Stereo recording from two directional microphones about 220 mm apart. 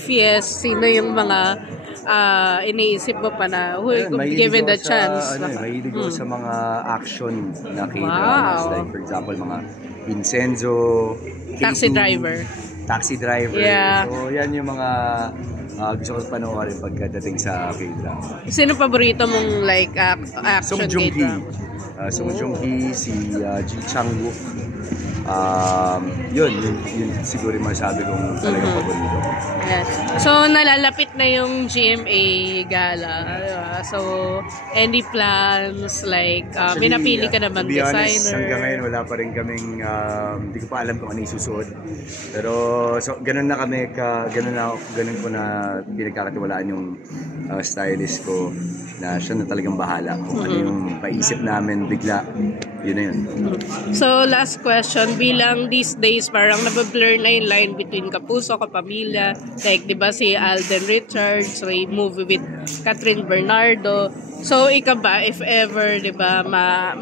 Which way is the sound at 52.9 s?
10° left (ahead or behind).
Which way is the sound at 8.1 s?
25° left (ahead or behind).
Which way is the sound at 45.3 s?
15° left (ahead or behind).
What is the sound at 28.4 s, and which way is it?
Speech, 20° left (ahead or behind).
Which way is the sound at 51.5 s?
10° left (ahead or behind).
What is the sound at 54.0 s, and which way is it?
Speech, 35° left (ahead or behind).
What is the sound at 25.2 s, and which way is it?
A man's voice, 15° left (ahead or behind).